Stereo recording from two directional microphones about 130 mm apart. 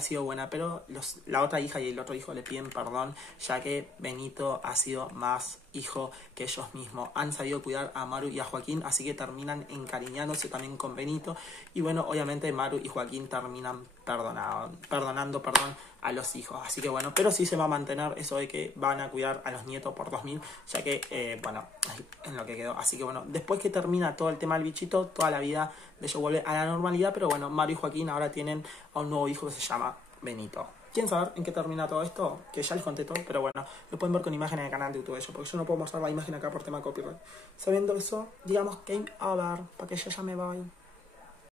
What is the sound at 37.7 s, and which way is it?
Speech, 20° right (ahead or behind).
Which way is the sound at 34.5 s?
25° right (ahead or behind).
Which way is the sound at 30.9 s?
Centre (ahead or behind).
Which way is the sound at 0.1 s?
5° right (ahead or behind).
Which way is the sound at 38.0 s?
10° right (ahead or behind).